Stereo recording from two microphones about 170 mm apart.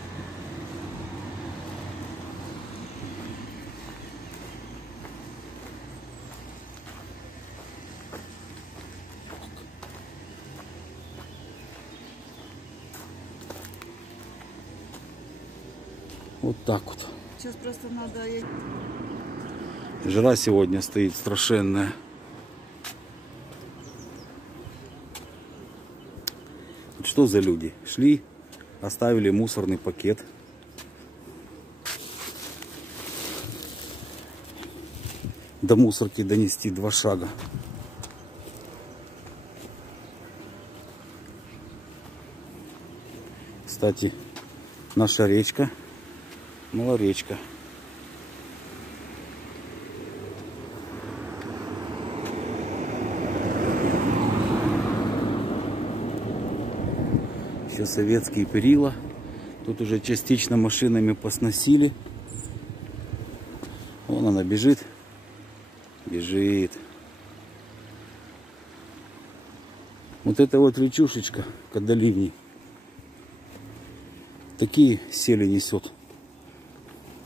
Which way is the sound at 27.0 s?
10° left (ahead or behind).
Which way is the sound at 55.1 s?
35° left (ahead or behind).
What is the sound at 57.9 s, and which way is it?
Speech, 15° left (ahead or behind).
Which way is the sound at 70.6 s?
25° left (ahead or behind).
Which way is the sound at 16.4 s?
30° left (ahead or behind).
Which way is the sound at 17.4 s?
70° left (ahead or behind).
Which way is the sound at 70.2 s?
5° left (ahead or behind).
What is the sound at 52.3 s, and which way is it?
Vehicle, 40° right (ahead or behind).